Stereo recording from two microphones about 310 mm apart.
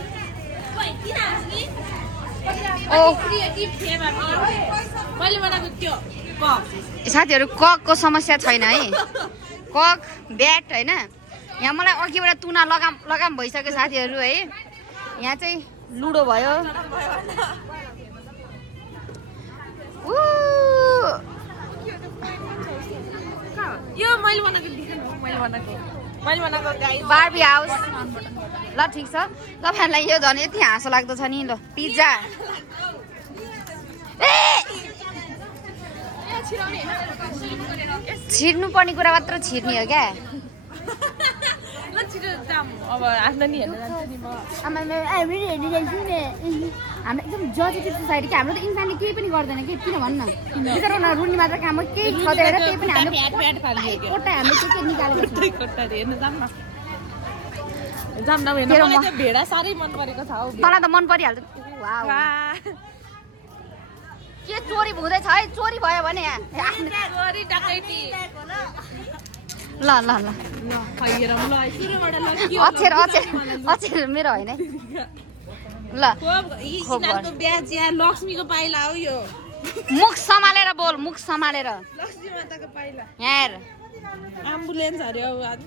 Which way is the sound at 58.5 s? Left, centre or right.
Centre.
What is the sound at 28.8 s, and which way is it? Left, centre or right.
A woman's voice, centre.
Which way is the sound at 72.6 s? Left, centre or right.
Centre.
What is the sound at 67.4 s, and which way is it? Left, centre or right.
A woman's voice, right.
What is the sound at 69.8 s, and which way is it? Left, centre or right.
A woman's voice, right.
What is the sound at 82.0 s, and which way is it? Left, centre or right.
A woman's voice, left.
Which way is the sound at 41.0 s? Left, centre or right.
Left.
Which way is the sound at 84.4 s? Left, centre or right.
Centre.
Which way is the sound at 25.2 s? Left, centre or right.
Right.